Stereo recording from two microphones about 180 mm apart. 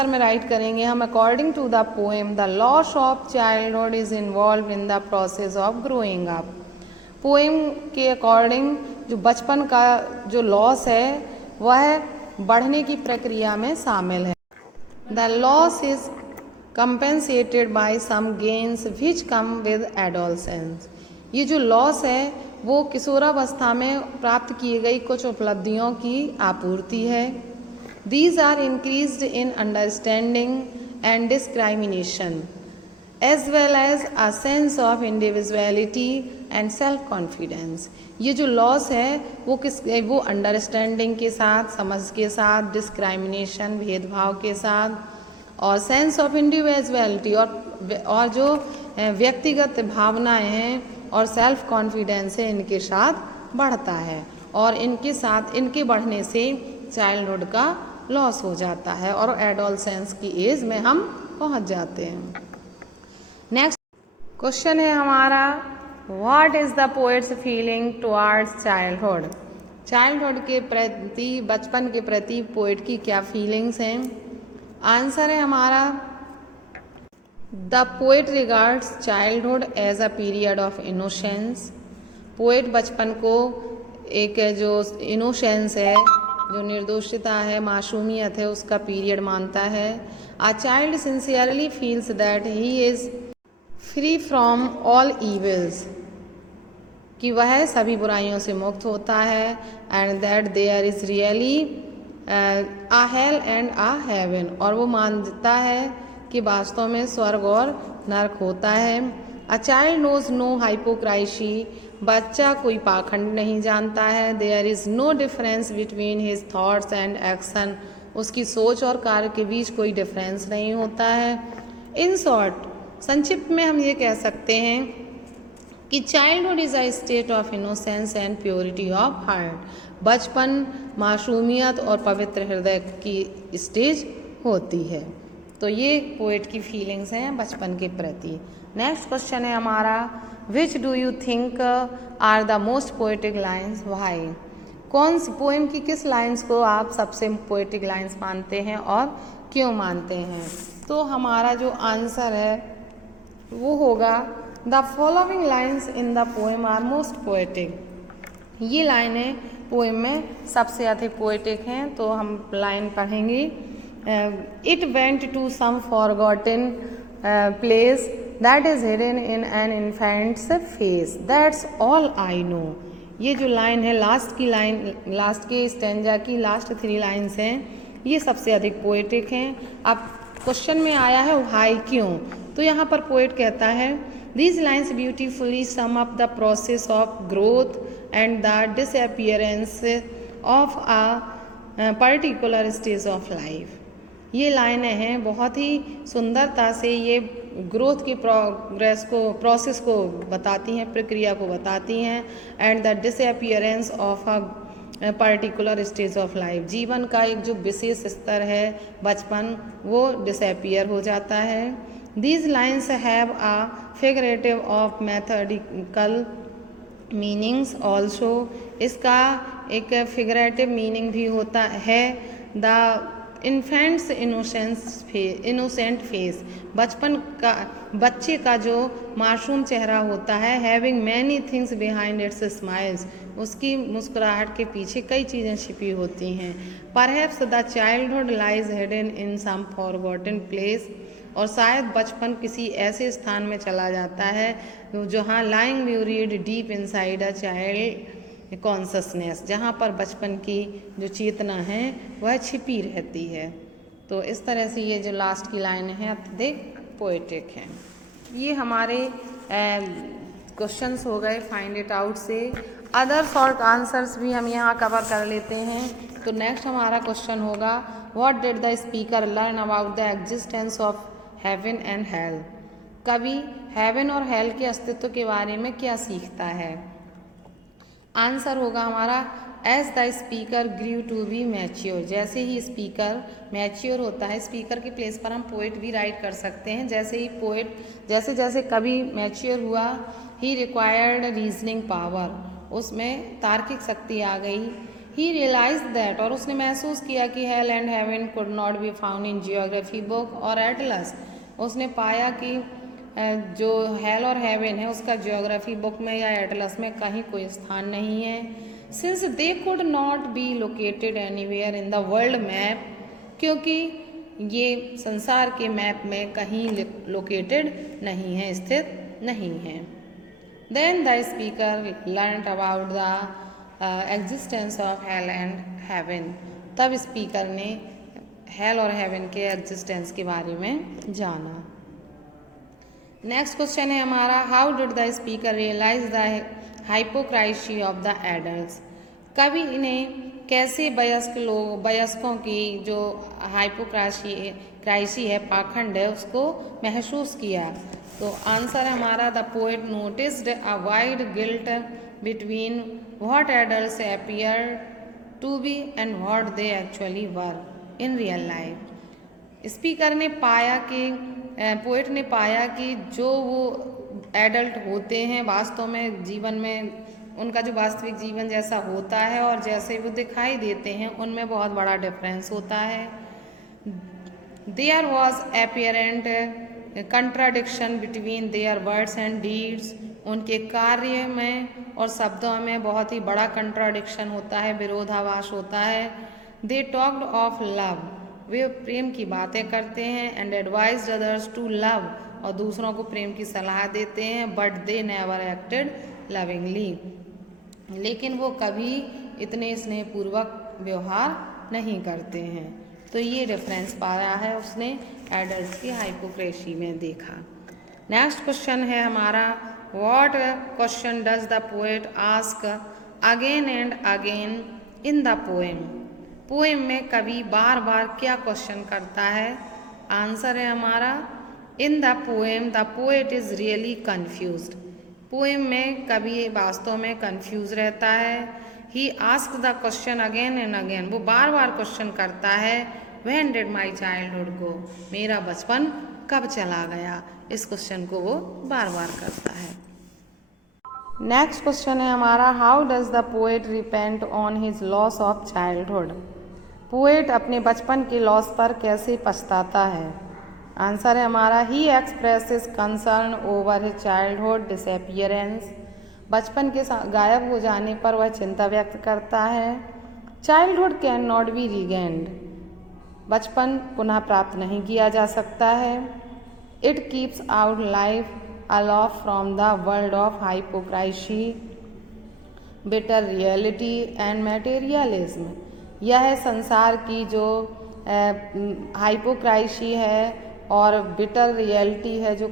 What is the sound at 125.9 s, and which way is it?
A woman's voice, 30° right (ahead or behind).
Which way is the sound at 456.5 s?
30° right (ahead or behind).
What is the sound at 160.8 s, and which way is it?
A woman's voice, centre (ahead or behind).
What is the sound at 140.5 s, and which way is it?
A woman's voice, 5° left (ahead or behind).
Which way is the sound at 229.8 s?
40° right (ahead or behind).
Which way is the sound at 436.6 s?
45° right (ahead or behind).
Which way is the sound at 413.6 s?
45° right (ahead or behind).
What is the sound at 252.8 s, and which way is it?
A woman's voice, 35° right (ahead or behind).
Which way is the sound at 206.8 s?
35° right (ahead or behind).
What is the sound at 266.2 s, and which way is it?
A woman's voice, 30° right (ahead or behind).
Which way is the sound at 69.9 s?
30° right (ahead or behind).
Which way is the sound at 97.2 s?
25° right (ahead or behind).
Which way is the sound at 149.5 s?
20° right (ahead or behind).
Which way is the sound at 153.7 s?
25° right (ahead or behind).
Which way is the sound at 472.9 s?
30° right (ahead or behind).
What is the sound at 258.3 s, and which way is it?
A woman's voice, 15° right (ahead or behind).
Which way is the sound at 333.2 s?
30° right (ahead or behind).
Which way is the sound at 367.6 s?
40° right (ahead or behind).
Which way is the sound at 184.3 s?
40° right (ahead or behind).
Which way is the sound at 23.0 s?
25° right (ahead or behind).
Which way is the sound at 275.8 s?
30° right (ahead or behind).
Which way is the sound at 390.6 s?
35° right (ahead or behind).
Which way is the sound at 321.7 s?
30° right (ahead or behind).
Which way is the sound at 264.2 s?
Centre (ahead or behind).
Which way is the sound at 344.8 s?
35° right (ahead or behind).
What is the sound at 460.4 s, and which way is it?
A woman's voice, 25° right (ahead or behind).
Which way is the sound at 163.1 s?
25° right (ahead or behind).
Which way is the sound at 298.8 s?
25° right (ahead or behind).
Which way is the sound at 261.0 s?
15° left (ahead or behind).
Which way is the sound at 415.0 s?
45° right (ahead or behind).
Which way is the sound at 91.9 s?
30° right (ahead or behind).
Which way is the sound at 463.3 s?
30° right (ahead or behind).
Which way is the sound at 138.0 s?
25° right (ahead or behind).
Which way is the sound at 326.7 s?
30° right (ahead or behind).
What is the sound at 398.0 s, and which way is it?
A woman's voice, 30° right (ahead or behind).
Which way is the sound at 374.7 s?
35° right (ahead or behind).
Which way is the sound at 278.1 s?
25° right (ahead or behind).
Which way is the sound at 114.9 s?
30° right (ahead or behind).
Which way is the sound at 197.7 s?
30° right (ahead or behind).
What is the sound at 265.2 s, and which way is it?
A woman's voice, 15° right (ahead or behind).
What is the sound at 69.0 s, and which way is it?
Speech, 15° right (ahead or behind).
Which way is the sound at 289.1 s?
25° right (ahead or behind).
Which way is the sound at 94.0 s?
25° right (ahead or behind).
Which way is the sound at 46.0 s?
25° right (ahead or behind).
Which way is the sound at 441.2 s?
20° right (ahead or behind).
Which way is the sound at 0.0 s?
25° right (ahead or behind).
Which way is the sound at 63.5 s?
25° right (ahead or behind).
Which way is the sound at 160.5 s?
5° right (ahead or behind).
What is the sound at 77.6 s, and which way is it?
A woman's voice, 25° right (ahead or behind).